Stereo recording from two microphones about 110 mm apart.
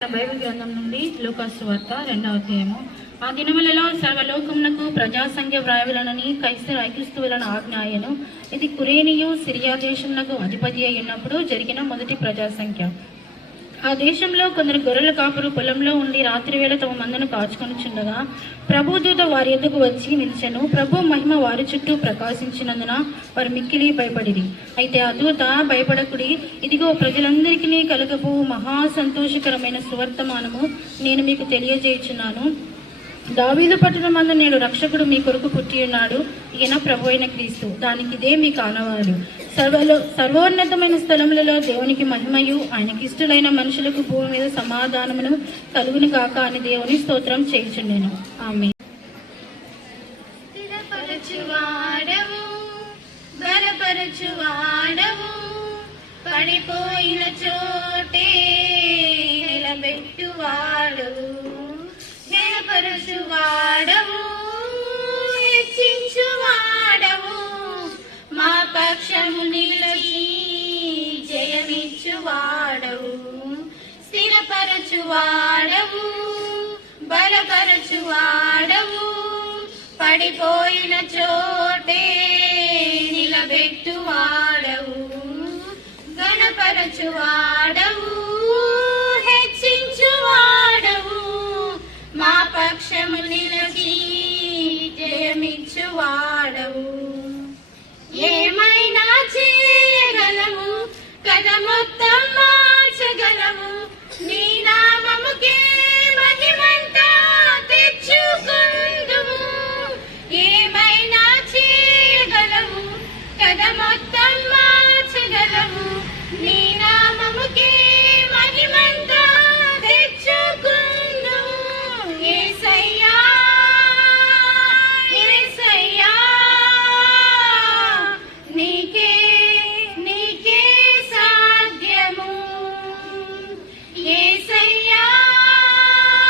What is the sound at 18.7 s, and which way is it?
A man's voice, 20° left (ahead or behind).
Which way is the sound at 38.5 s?
35° left (ahead or behind).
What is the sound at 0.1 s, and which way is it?
A man's voice, 25° left (ahead or behind).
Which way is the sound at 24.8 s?
20° left (ahead or behind).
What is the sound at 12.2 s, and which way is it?
A man's voice, 25° left (ahead or behind).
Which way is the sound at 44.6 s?
25° left (ahead or behind).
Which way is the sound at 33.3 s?
20° left (ahead or behind).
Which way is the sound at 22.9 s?
25° left (ahead or behind).